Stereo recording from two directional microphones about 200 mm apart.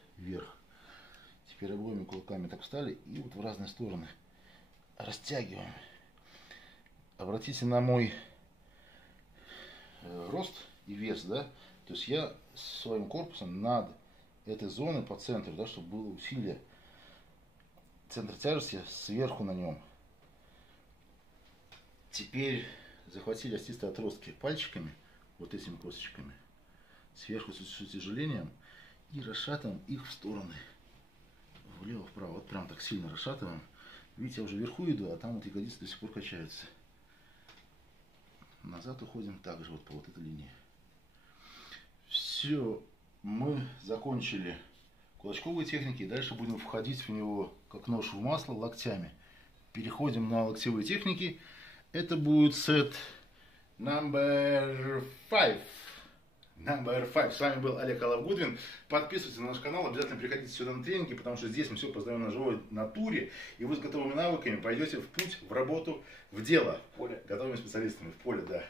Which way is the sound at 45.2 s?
5° right (ahead or behind).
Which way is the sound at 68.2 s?
10° right (ahead or behind).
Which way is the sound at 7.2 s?
10° right (ahead or behind).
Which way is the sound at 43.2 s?
15° right (ahead or behind).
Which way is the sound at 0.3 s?
5° left (ahead or behind).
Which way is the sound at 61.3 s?
10° right (ahead or behind).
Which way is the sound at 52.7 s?
Centre (ahead or behind).